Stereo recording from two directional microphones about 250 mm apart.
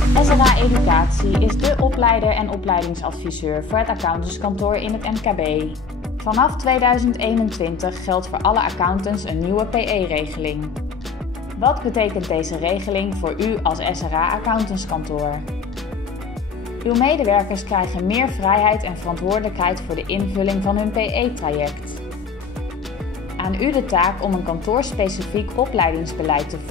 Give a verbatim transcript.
S R A Educatie is de opleider en opleidingsadviseur voor het accountantskantoor in het M K B. Vanaf tweeduizend eenentwintig geldt voor alle accountants een nieuwe P E-regeling. Wat betekent deze regeling voor u als S R A accountantskantoor? Uw medewerkers krijgen meer vrijheid en verantwoordelijkheid voor de invulling van hun P E-traject. Aan u de taak om een kantoorspecifiek opleidingsbeleid te volgen.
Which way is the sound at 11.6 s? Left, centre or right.
Centre.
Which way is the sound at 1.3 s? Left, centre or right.
Centre.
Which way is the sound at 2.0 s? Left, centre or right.
Left.